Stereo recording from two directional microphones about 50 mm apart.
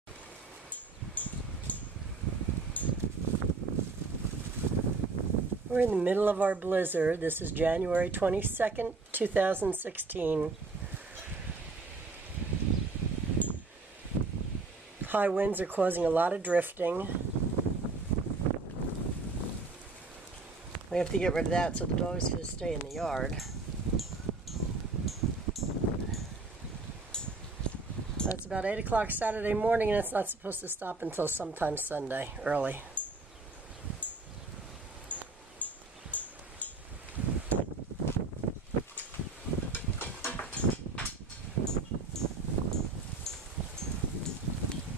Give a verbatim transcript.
We're in the middle of our blizzard. This is January twenty-second, two thousand sixteen. High winds are causing a lot of drifting. We have to get rid of that so the dogs can stay in the yard. It's about eight o'clock Saturday morning and it's not supposed to stop until sometime Sunday early.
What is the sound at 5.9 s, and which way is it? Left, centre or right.
A woman's voice, right.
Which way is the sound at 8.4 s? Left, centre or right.
Right.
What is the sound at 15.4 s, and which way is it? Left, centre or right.
A woman's voice, right.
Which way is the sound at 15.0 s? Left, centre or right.
Right.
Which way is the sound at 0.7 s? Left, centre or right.
Left.